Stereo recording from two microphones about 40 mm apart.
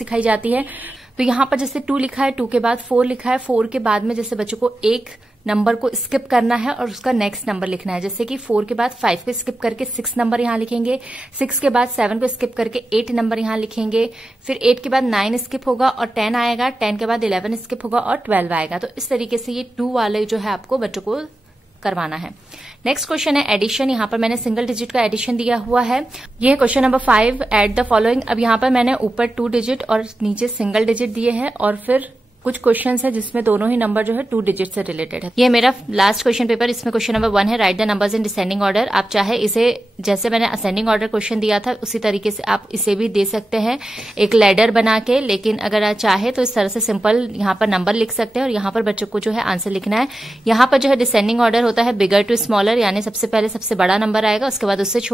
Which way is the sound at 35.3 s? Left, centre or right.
Centre.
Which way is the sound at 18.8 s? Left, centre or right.
Centre.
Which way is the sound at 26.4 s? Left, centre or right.
Right.